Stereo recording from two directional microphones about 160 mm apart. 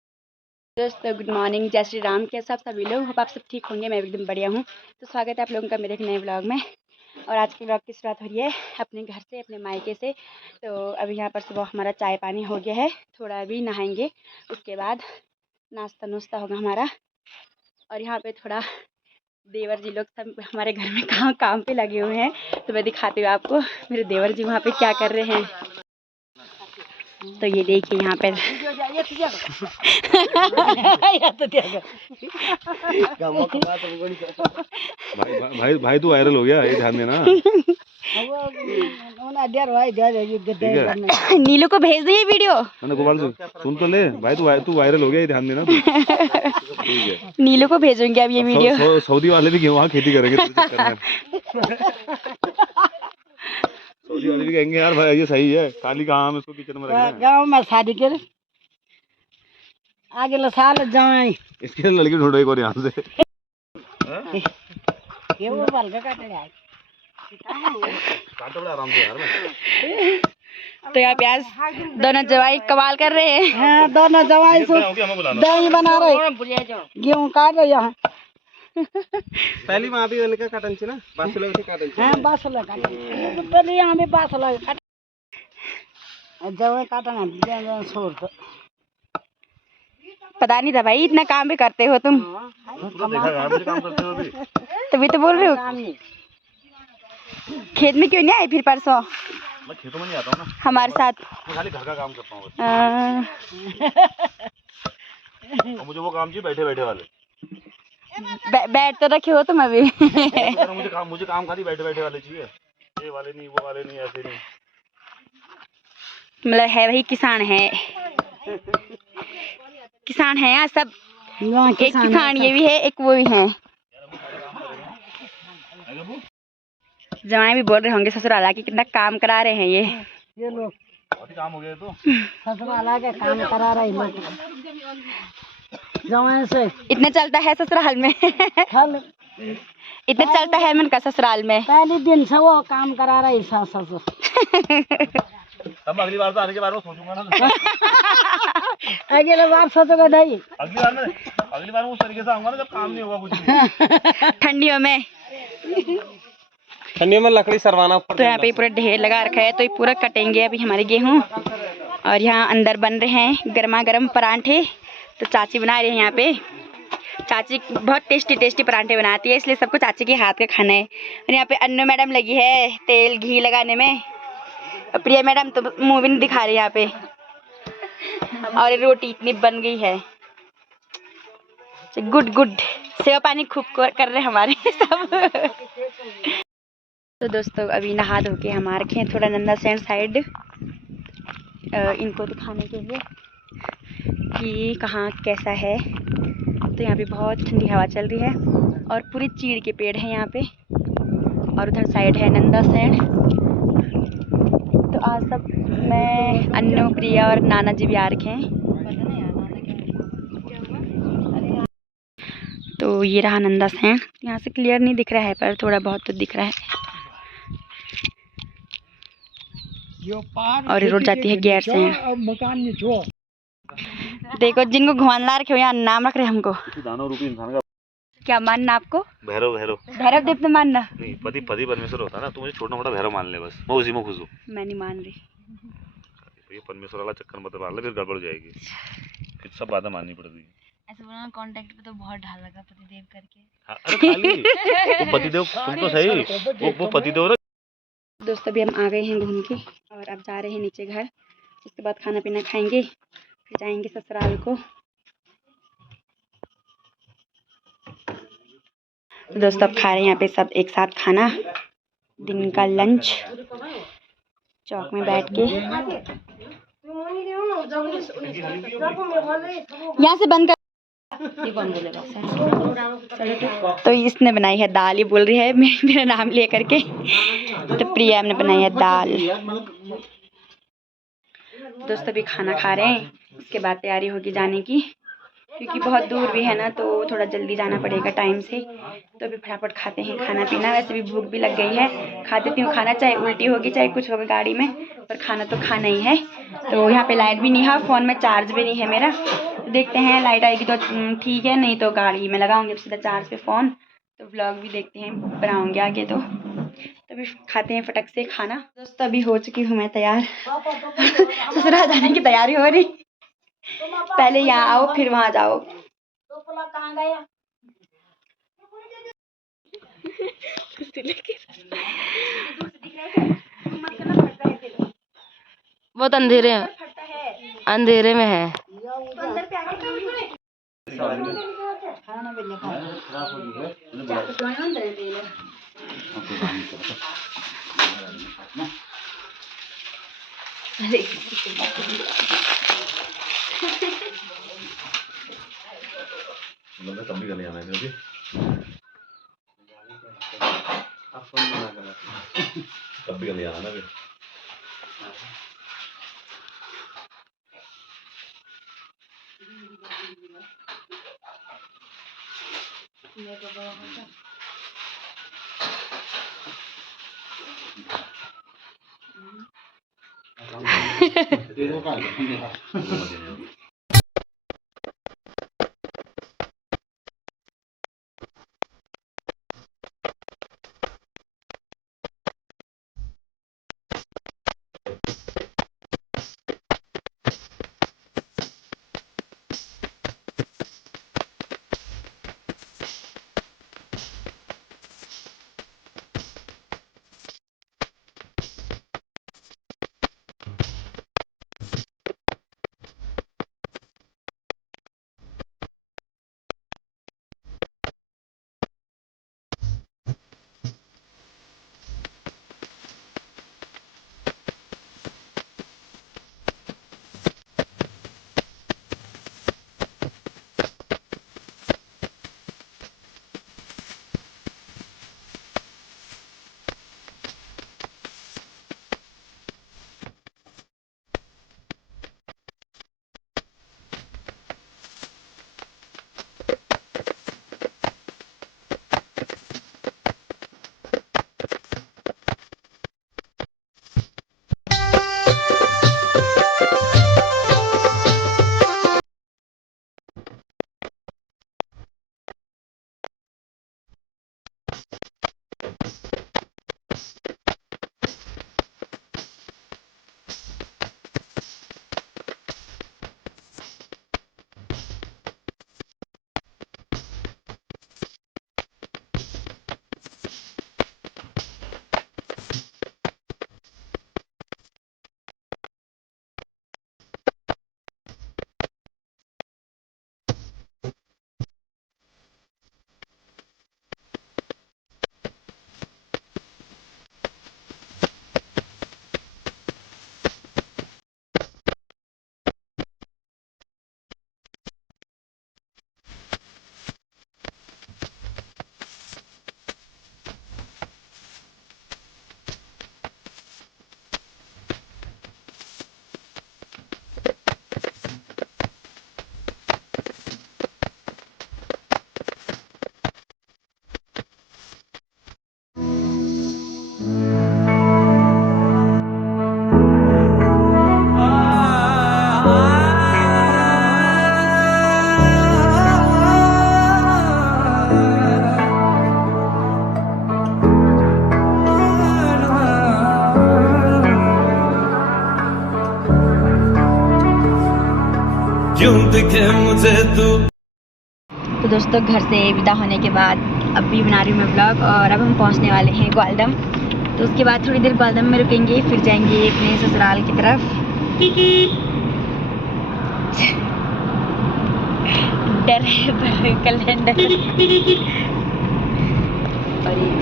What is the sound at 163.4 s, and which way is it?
Speech, 15° left (ahead or behind).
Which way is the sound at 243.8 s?
10° right (ahead or behind).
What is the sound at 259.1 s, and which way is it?
A woman's voice, 10° left (ahead or behind).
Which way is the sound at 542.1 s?
Centre (ahead or behind).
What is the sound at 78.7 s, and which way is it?
Speech, 25° left (ahead or behind).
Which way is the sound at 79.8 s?
25° right (ahead or behind).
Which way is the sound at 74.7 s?
60° left (ahead or behind).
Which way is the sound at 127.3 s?
15° left (ahead or behind).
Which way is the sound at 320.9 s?
90° left.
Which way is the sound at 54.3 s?
90° left.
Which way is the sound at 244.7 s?
45° left (ahead or behind).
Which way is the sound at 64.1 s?
Centre (ahead or behind).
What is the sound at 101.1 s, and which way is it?
Speech, 10° right (ahead or behind).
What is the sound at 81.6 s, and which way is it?
Speech, 50° right (ahead or behind).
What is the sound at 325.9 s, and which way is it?
Speech, 5° left (ahead or behind).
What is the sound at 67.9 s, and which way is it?
Speech, 20° left (ahead or behind).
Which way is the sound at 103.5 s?
40° right (ahead or behind).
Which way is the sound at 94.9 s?
15° left (ahead or behind).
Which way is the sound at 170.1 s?
30° left (ahead or behind).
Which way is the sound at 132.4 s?
45° left (ahead or behind).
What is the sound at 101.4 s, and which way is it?
Speech, 5° left (ahead or behind).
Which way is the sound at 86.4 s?
30° right (ahead or behind).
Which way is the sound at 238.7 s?
15° right (ahead or behind).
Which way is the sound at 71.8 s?
25° left (ahead or behind).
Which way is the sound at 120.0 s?
Centre (ahead or behind).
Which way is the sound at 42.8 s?
85° left.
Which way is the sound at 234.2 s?
15° right (ahead or behind).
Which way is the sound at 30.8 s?
65° left (ahead or behind).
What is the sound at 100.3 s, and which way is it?
Speech, 10° right (ahead or behind).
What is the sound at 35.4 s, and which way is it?
Speech, 90° left.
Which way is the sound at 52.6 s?
40° right (ahead or behind).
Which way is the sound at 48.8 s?
90° left.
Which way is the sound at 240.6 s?
Centre (ahead or behind).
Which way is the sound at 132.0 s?
20° left (ahead or behind).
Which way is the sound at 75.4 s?
10° left (ahead or behind).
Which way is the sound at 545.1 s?
Centre (ahead or behind).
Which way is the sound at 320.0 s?
90° left.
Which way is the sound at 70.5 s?
35° left (ahead or behind).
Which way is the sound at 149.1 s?
90° left.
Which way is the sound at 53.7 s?
45° right (ahead or behind).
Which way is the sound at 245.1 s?
25° left (ahead or behind).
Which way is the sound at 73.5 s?
80° right.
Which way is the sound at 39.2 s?
40° right (ahead or behind).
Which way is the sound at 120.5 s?
10° left (ahead or behind).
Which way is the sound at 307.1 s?
25° left (ahead or behind).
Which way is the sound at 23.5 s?
5° left (ahead or behind).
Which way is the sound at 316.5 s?
20° left (ahead or behind).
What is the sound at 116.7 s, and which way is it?
A woman's voice, 15° left (ahead or behind).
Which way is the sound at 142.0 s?
90° left.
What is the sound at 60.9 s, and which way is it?
Speech, 90° right.